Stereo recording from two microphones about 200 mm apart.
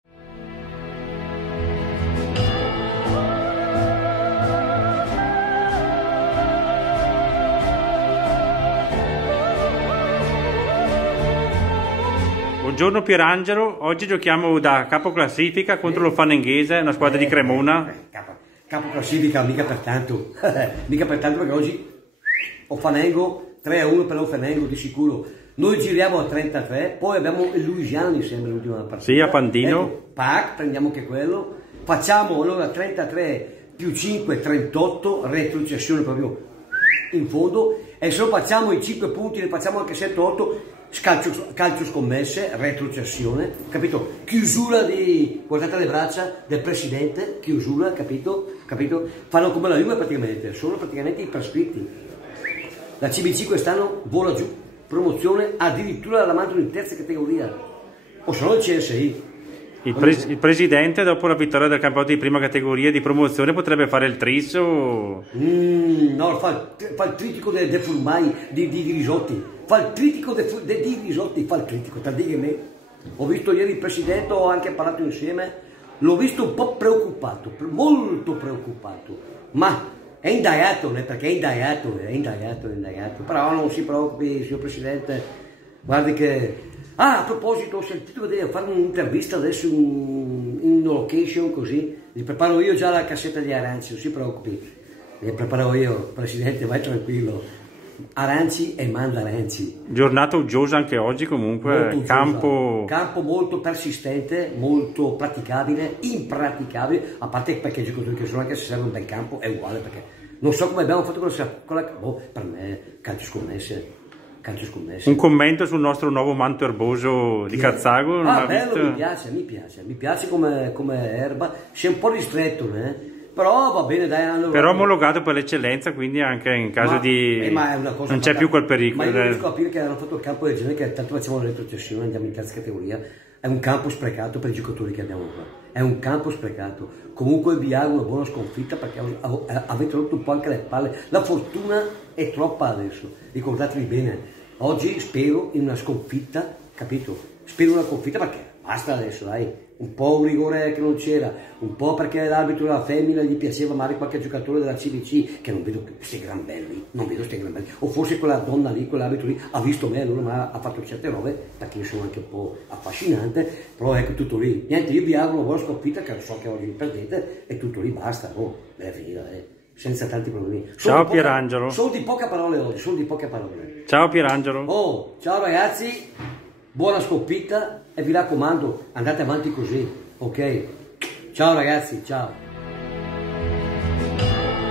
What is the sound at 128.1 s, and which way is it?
A man's voice, centre (ahead or behind).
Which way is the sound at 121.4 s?
10° right (ahead or behind).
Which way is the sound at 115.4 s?
Centre (ahead or behind).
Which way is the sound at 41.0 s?
10° right (ahead or behind).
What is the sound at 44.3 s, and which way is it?
Speech, 10° right (ahead or behind).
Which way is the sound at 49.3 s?
10° right (ahead or behind).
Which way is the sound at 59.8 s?
5° left (ahead or behind).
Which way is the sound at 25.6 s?
10° right (ahead or behind).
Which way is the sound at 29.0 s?
10° left (ahead or behind).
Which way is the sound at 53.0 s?
10° right (ahead or behind).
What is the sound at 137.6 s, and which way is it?
Speech, 10° right (ahead or behind).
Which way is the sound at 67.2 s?
10° right (ahead or behind).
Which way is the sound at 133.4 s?
10° right (ahead or behind).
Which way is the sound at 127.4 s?
10° right (ahead or behind).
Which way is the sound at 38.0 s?
10° right (ahead or behind).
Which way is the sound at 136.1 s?
10° right (ahead or behind).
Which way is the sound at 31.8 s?
10° right (ahead or behind).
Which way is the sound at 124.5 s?
Centre (ahead or behind).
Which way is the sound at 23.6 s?
10° right (ahead or behind).